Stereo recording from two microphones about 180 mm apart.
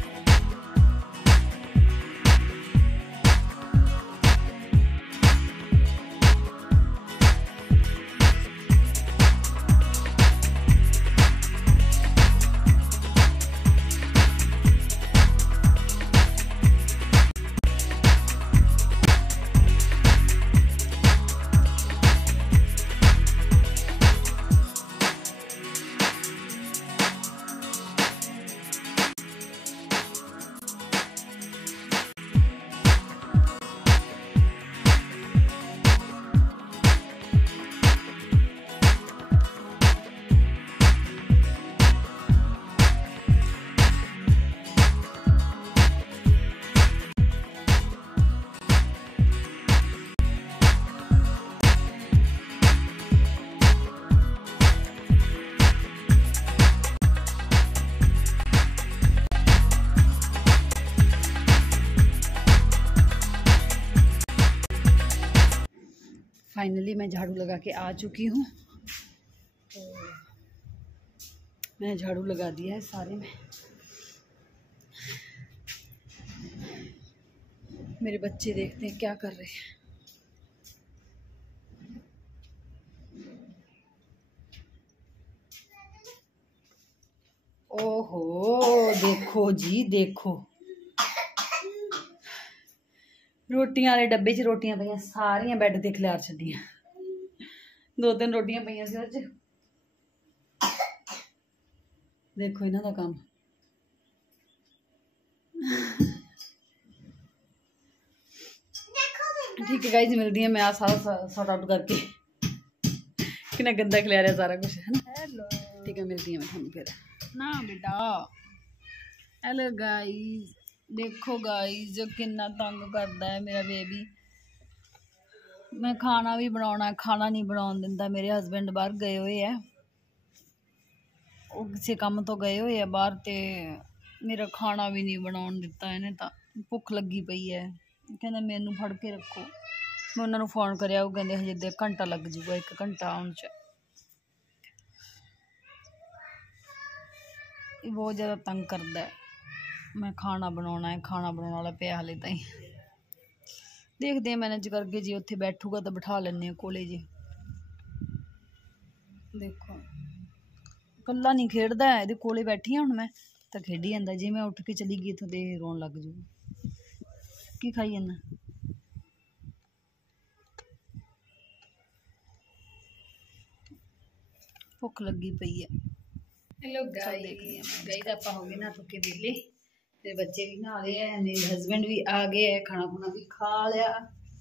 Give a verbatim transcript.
Finally मैं झाड़ू लगा के आ चुकी हूँ। तो मैंने झाड़ू लगा दिया है सारे में। मेरे बच्चे देखते हैं क्या कर रहे हैं। ओहो देखो जी देखो, रोटियां वाले डब्बे च रोटियां पईयां सारियां बैड ते खिलार छड्डियां। दो तीन रोटियां पईयां सी उस च। देखो इन्हां दा काम। ठीक है गाइस, मिलती है मैं आ सारा सॉर्ट आउट करके। कितना गंदा खिलाया सारा कुछ है ना। हेलो ठीक है, मिलती है मैं थानू फिर ना बेटा। हेलो गाइस, देखो गाइस जो कितना तंग करता है मेरा बेबी। मैं खाना भी बनाना, खाना नहीं बनाने दिंदा। मेरे हस्बैंड बाहर गए हुए है, वो किसी काम तो गए हुए है बाहर, ते मेरा खाना भी नहीं बनाने दिता इन्हें। तो भुख लगी पई है, कहंदा मैनू फड़ के रखो। मैं उन्होंने फोन कराया, वो कहंदे हजे दे घंटा लग जूगा, एक घंटा आउण च। बहुत ज़्यादा तंग करता है। मैं खाना बनाना है, खाना बनाने वाला पिया हाले ताई। देखते हैं मैनेज करके जी। उत्थे बैठूगा तो बिठा लेने कोले जी। देखो कल्ला नहीं खेडदा है, इहदे कोले बैठी हूँ मैं तो खेडी जांदा। जे मैं उठ के चली गई तो दे रोन लग जूगा। की खाई जाना? भुख लगी पई है। हेलो गाइस, गाइस आपां हो गए ना तो के वेले, ते बच्चे भी नहा रहे हैं, मेरे हस्बैंड भी आ गए हैं, खाना खुना भी खा लिया।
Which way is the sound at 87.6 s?
Centre (ahead or behind).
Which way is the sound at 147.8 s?
Centre (ahead or behind).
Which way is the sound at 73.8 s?
5° right (ahead or behind).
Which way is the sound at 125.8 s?
5° right (ahead or behind).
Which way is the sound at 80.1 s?
20° right (ahead or behind).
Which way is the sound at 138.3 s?
5° right (ahead or behind).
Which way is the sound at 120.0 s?
10° right (ahead or behind).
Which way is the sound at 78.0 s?
5° right (ahead or behind).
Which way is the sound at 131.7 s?
Centre (ahead or behind).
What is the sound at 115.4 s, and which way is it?
Music, centre (ahead or behind).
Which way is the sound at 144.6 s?
5° left (ahead or behind).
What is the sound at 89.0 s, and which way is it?
Speech, 25° left (ahead or behind).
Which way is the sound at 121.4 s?
Centre (ahead or behind).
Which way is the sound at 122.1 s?
10° left (ahead or behind).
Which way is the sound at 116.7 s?
15° left (ahead or behind).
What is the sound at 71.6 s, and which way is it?
A woman's voice, 5° left (ahead or behind).